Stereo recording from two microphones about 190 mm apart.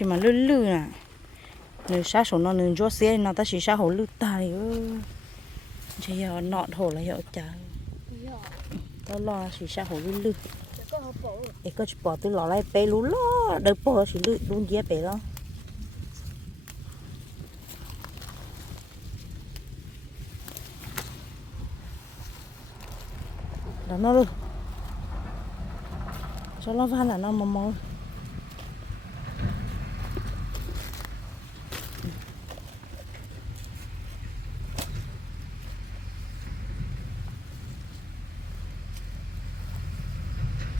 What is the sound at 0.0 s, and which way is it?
Speech, 5° right (ahead or behind).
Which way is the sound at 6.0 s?
Centre (ahead or behind).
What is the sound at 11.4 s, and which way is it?
Speech, 10° right (ahead or behind).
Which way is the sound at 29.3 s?
60° right (ahead or behind).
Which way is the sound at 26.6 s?
25° left (ahead or behind).